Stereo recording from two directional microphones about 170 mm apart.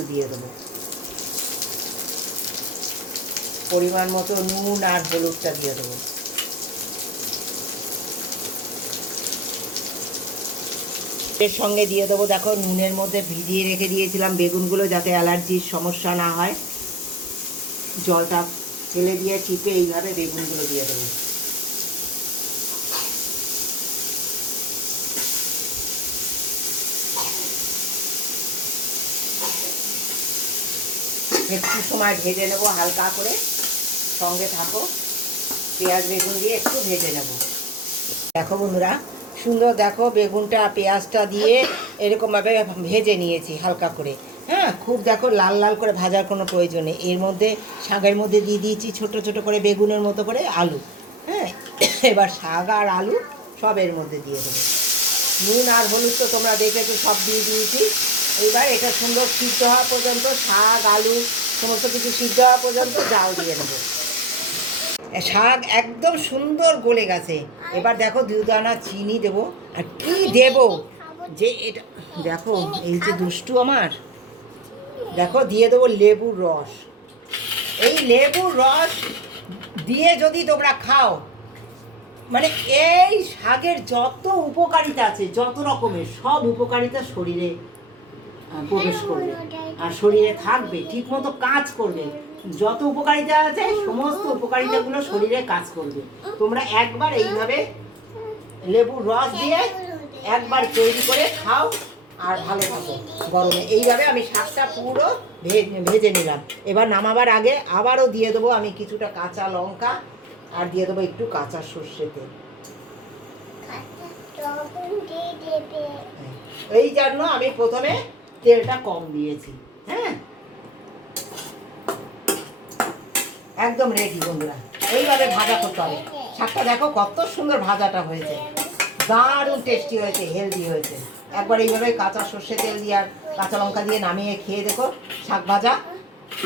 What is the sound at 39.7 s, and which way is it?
Speech, 65° right (ahead or behind).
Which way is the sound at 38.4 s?
55° right (ahead or behind).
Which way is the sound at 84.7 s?
10° right (ahead or behind).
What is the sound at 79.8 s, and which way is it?
A man's voice, 90° right.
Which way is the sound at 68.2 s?
80° right.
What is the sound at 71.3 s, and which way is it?
A man's voice, 90° right.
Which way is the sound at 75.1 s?
80° right.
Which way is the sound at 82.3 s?
70° right (ahead or behind).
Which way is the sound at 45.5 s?
55° right (ahead or behind).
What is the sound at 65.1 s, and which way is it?
A man's voice, 65° right (ahead or behind).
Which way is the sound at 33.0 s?
60° right (ahead or behind).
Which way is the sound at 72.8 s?
55° right (ahead or behind).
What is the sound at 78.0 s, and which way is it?
A man's voice, 90° right.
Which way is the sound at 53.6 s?
70° right (ahead or behind).